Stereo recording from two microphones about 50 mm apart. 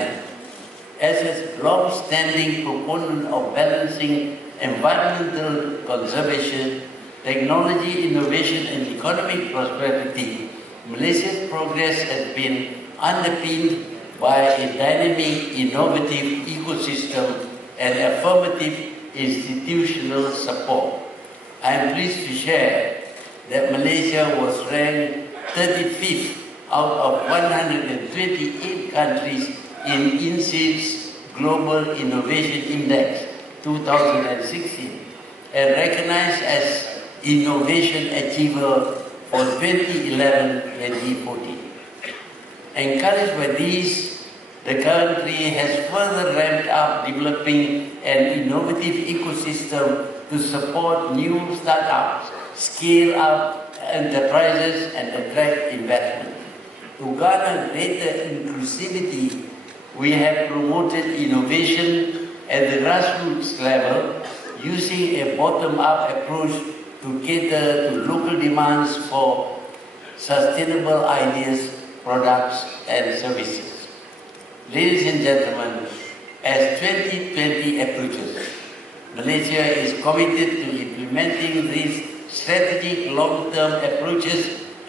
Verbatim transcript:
as a long-standing proponent of balancing environmental conservation, technology innovation and economic prosperity, Malaysia's progress has been underpinned by a dynamic, innovative ecosystem and affirmative institutional support. I am pleased to share that Malaysia was ranked thirty-fifth out of one hundred twenty-eight countries in I N S E E's Global Innovation Index two thousand sixteen and recognized as Innovation Achiever for twenty eleven to twenty fourteen. Encouraged by these, the country has further ramped up developing an innovative ecosystem to support new startups, scale up enterprises and attract investment. To garner greater inclusivity, we have promoted innovation at the grassroots level using a bottom-up approach to cater to local demands for sustainable ideas, products and services. Ladies and gentlemen, as twenty twenty approaches, Malaysia is committed to implementing these strategic long-term approaches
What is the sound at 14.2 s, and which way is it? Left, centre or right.
A man's voice, left.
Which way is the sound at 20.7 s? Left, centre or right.
Left.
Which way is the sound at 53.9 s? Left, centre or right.
Left.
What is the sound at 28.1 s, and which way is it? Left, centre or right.
A man's voice, left.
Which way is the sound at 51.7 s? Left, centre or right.
Left.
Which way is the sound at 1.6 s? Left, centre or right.
Left.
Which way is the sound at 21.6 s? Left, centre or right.
Left.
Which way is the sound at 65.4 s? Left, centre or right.
Left.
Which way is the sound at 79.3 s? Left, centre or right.
Left.